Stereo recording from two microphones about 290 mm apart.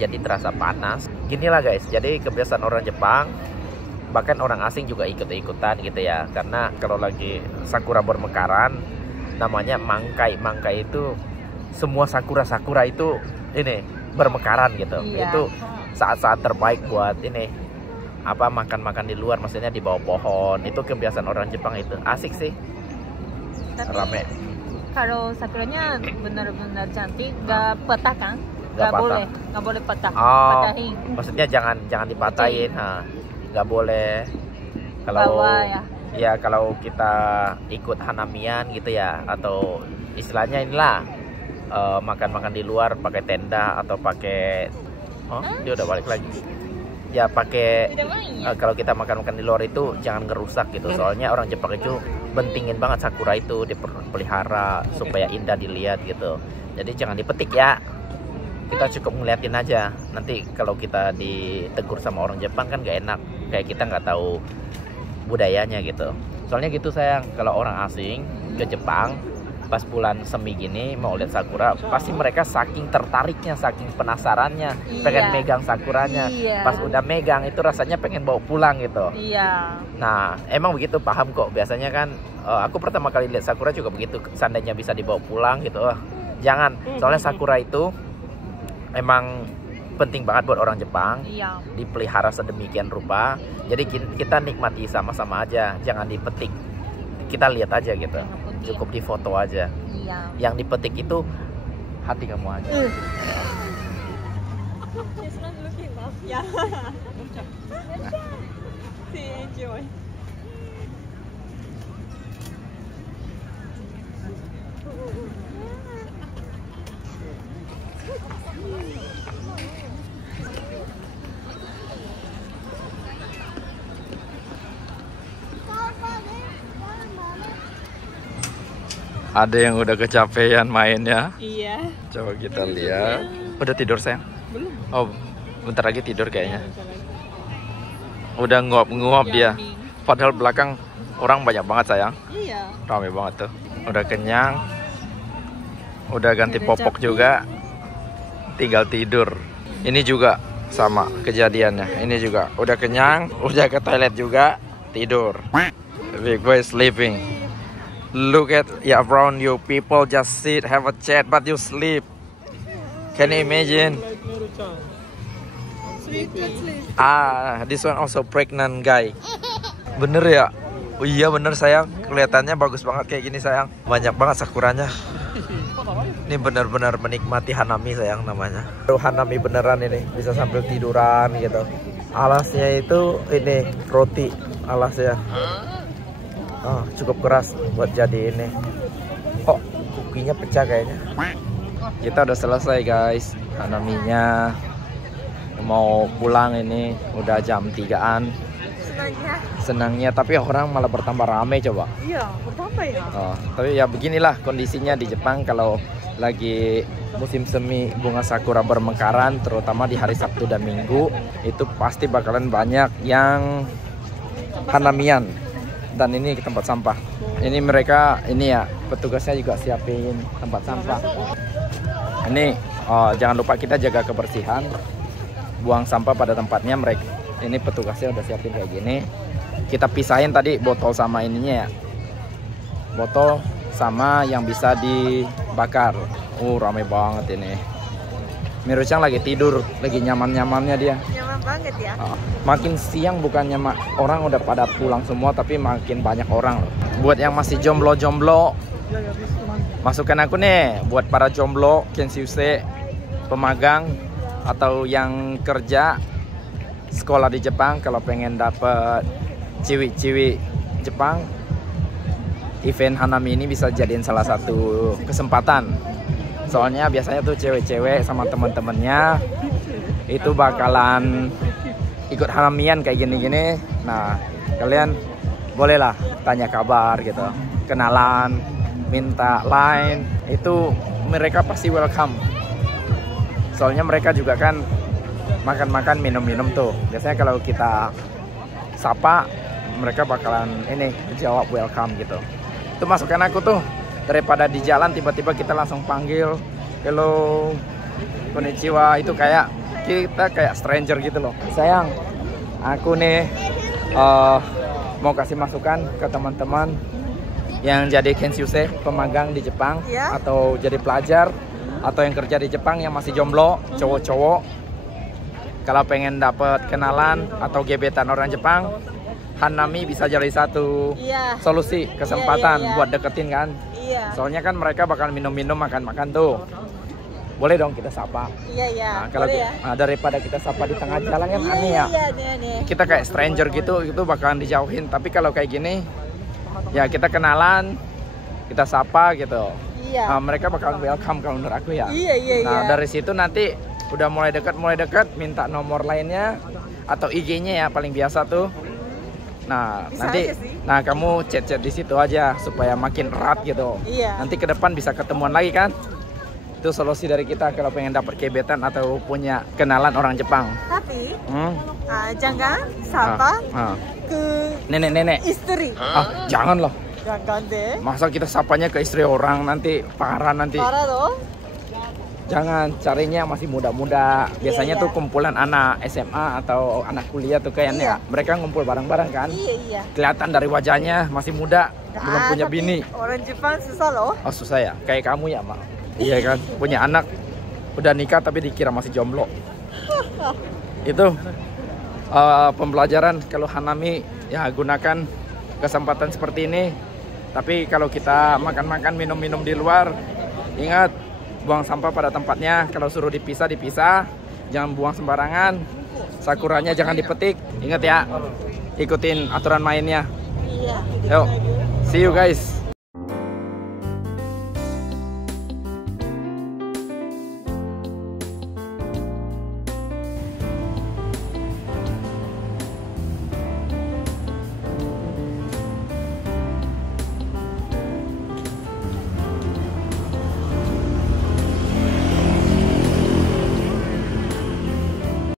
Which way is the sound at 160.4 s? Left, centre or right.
Centre.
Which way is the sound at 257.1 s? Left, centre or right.
Centre.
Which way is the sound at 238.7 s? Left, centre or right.
Centre.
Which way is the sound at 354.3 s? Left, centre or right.
Centre.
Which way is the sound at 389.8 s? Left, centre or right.
Centre.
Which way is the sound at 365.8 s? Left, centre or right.
Centre.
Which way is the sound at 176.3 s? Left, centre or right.
Centre.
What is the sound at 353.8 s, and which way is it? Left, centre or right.
A woman's voice, centre.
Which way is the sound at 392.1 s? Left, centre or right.
Centre.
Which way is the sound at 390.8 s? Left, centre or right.
Centre.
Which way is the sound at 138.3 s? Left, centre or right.
Centre.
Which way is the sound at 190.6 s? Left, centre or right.
Centre.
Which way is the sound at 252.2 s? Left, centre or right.
Centre.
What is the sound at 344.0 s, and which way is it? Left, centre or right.
Speech, centre.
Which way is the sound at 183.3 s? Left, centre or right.
Centre.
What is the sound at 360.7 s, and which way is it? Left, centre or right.
A woman's voice, centre.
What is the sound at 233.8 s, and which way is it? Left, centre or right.
Speech, centre.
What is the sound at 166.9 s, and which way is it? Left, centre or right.
Speech, centre.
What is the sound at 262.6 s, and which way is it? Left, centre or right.
A man's voice, centre.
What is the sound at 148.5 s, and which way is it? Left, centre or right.
Speech, centre.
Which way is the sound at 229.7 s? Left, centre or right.
Centre.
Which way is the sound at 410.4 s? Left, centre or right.
Centre.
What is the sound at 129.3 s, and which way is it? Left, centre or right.
Speech, centre.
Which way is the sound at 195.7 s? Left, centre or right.
Centre.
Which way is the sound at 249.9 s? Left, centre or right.
Centre.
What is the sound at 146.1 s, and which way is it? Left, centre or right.
Speech, centre.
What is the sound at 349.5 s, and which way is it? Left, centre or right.
Speech, centre.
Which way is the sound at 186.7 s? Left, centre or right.
Centre.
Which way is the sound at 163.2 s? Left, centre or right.
Centre.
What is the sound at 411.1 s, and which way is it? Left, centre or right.
Speech, centre.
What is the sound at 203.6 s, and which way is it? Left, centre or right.
Speech, centre.